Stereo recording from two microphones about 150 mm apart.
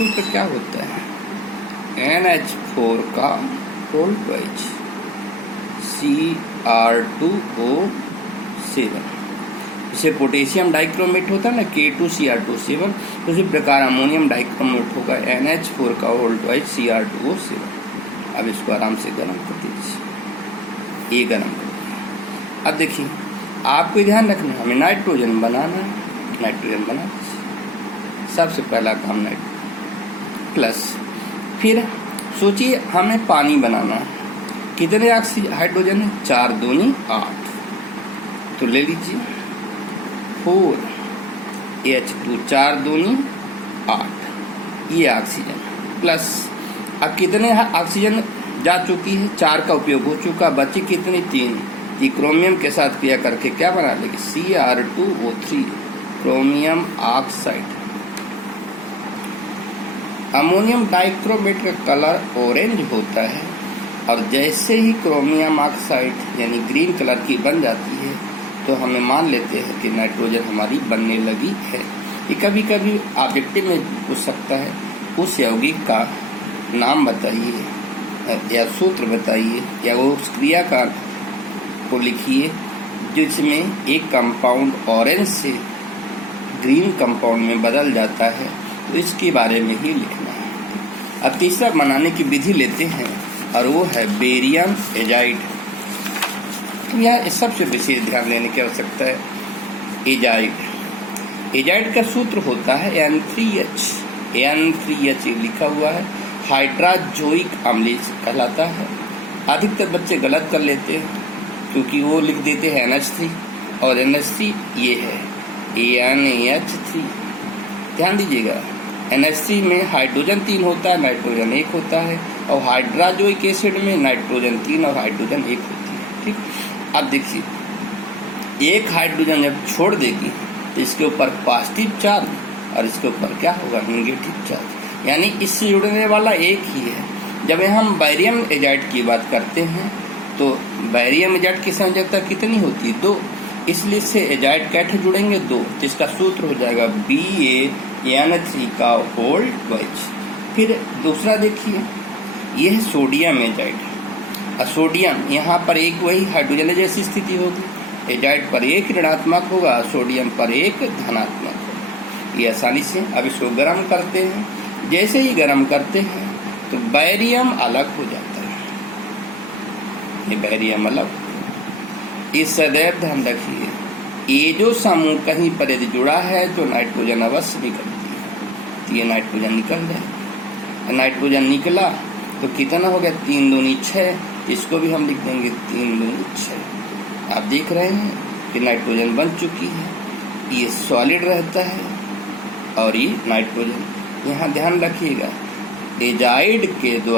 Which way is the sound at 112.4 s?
50° left (ahead or behind).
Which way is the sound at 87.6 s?
55° left (ahead or behind).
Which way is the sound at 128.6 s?
50° left (ahead or behind).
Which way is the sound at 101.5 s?
50° left (ahead or behind).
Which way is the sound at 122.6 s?
50° left (ahead or behind).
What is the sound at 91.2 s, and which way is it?
Speech, 50° left (ahead or behind).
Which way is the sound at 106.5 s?
50° left (ahead or behind).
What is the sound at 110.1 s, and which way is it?
Speech, 50° left (ahead or behind).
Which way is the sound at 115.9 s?
50° left (ahead or behind).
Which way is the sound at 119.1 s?
50° left (ahead or behind).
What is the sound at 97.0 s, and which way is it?
Speech, 50° left (ahead or behind).